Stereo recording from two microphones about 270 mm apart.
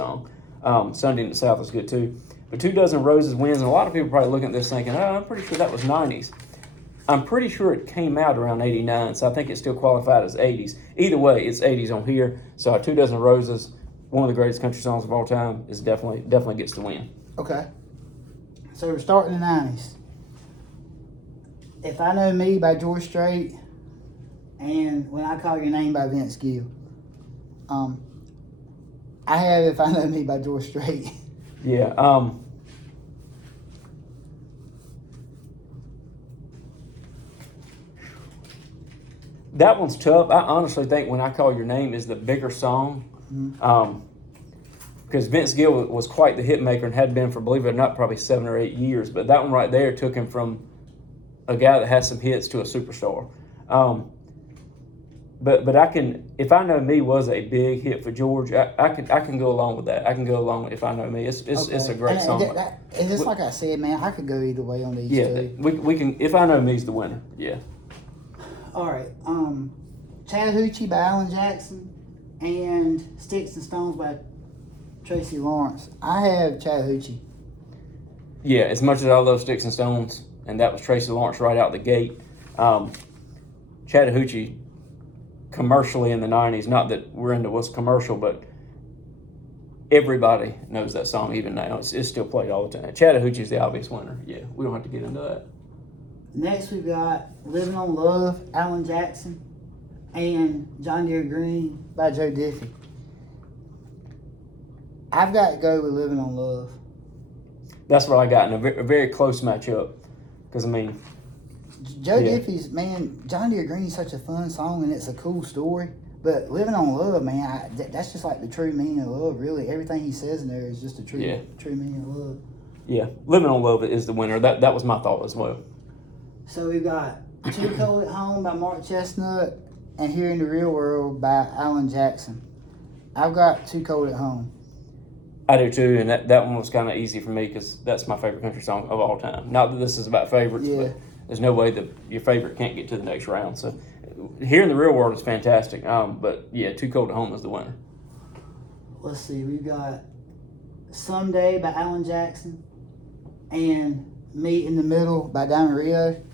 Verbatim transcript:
song. Um, Sunday in the South is good too. But Two Dozen Roses wins, and a lot of people probably looking at this thinking, oh, I'm pretty sure that was nineties. I'm pretty sure it came out around eighty-nine, so I think it's still qualified as eighties. Either way, it's eighties on here. So Two Dozen Roses, one of the greatest country songs of all time, is definitely definitely gets the win. Okay. So we're starting in the nineties. If I Know Me by George Strait and When I Call Your Name by Vince Gill. Um, I have If I Know Me by George Strait. Yeah. Um, that one's tough. I honestly think When I Call Your Name is the bigger song. Mm-hmm. Um, because Vince Gill was quite the hit maker and had been for, believe it or not, probably seven or eight years. But that one right there took him from a guy that has some hits to a superstar. Um, but but I can, If I Know Me was a big hit for George, I, I can I can go along with that. I can go along with If I Know Me. It's it's, okay. it's a great and, song. And that, and just like I said, man, I could go either way on these yeah, two. We we can. If I Know Me's the winner. Yeah. All right. Um, Chattahoochee by Alan Jackson and Sticks and Stones by Tracy Lawrence. I have Chattahoochee. Yeah, as much as I love Sticks and Stones, and that was Tracy Lawrence right out the gate. Um, Chattahoochee, commercially in the nineties, not that we're into what's commercial, but everybody knows that song even now. It's, it's still played all the time. Chattahoochee's the obvious winner. Yeah, we don't have to get into that. Next we've got Living on Love, Alan Jackson, and John Deere Green by Joe Diffie. I've got to go with Living on Love. That's what I got in a very, a very close matchup. Because, I mean... Joe yeah. Diffie's, man, John Deere Green's such a fun song, and it's a cool story. But Living on Love, man, I, that, that's just like the true meaning of love, really. Everything he says in there is just the true yeah. true meaning of love. Yeah, Living on Love is the winner. That that was my thought as well. So we've got Too Cold at Home by Mark Chestnut and Here in the Real World by Alan Jackson. I've got Too Cold at Home. I do too, and that, that one was kind of easy for me because that's my favorite country song of all time. Not that this is about favorites, yeah. but there's no way that your favorite can't get to the next round. So Here in the Real World is fantastic, um, but yeah, Too Cold at Home is the winner. Let's see, we've got Someday by Alan Jackson and Meet in the Middle by Diamond Rio.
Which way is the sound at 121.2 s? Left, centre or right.
Centre.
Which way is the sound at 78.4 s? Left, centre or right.
Centre.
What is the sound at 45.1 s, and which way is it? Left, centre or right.
A man's voice, centre.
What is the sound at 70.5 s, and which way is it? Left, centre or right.
Speech, centre.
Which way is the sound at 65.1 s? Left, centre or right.
Centre.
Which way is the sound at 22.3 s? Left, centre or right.
Centre.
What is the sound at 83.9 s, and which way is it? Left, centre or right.
Speech, centre.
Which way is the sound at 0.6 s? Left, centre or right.
Centre.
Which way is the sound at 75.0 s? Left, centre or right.
Centre.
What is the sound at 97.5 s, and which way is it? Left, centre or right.
A man's voice, centre.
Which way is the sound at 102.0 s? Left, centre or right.
Centre.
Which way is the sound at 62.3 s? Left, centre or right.
Centre.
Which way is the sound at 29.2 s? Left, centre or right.
Centre.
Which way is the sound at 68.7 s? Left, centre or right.
Centre.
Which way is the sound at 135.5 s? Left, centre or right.
Centre.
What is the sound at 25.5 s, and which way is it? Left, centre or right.
Speech, centre.